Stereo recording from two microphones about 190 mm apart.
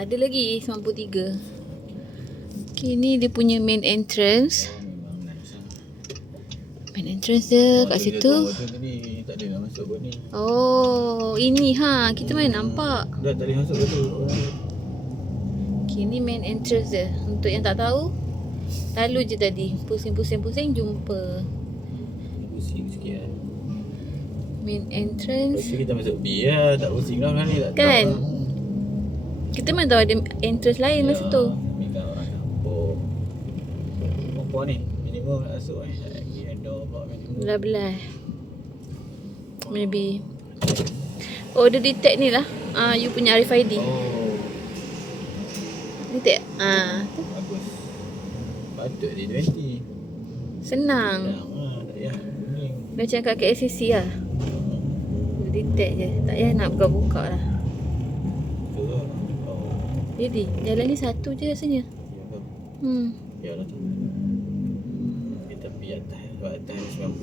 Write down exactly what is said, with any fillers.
Ada lagi sembilan puluh tiga. Okay, ni dia punya main entrance. Main entrance dia kat situ. Tak ada nak masuk ni. Oh, ini ha, kita main nampak. Dah tak boleh masuk ke tu. Okay, ni main entrance dia. Untuk yang tak tahu, lalu je tadi pusing-pusing-pusing jumpa. Pusing sikit lah. Main entrance. Lepas kita masuk B lah, tak pusing lah ni tak kan? Tahu lah. Kita mana tahu ada entrance lain ya, masa tu. Ambil orang campur. Berapa ni? Minimum nak masuk ni. Belah belah. Maybe. Oh, dia detect ni lah. Ah, uh, you punya R F I D. Oh. Detect. Ah. Uh. Bagus. Patut dia dua puluh. Senang. Senang lah. Tak payah. Macam kat K S C C lah. Dia detect je. Tak payah nak buka-buka lah. Jadi, jalan ni satu je rasanya. Ya, hmm. Ya lah tu. Kita pergi atas, atas sembilan puluh.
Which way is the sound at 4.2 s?
10° left (ahead or behind).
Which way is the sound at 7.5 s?
40° left (ahead or behind).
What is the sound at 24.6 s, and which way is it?
A woman's voice, 20° left (ahead or behind).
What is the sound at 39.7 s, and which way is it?
Speech, 5° left (ahead or behind).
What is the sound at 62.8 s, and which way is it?
A woman's voice, 5° left (ahead or behind).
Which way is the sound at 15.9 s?
Centre (ahead or behind).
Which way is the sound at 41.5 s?
5° left (ahead or behind).